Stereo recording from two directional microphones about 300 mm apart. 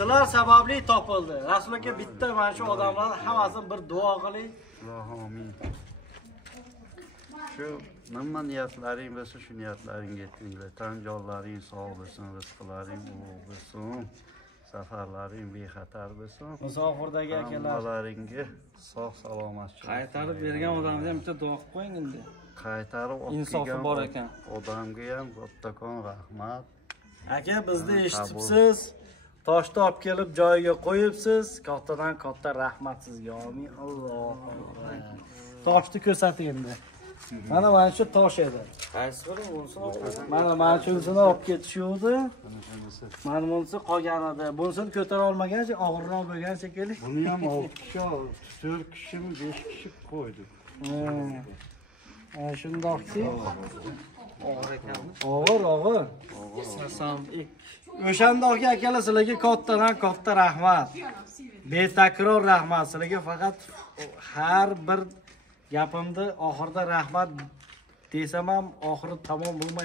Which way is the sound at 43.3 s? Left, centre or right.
Centre.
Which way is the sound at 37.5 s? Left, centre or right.
Left.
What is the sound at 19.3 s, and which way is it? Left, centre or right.
Speech, centre.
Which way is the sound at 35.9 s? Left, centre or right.
Left.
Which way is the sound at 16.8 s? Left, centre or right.
Left.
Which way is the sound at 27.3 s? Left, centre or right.
Left.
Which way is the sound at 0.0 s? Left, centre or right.
Centre.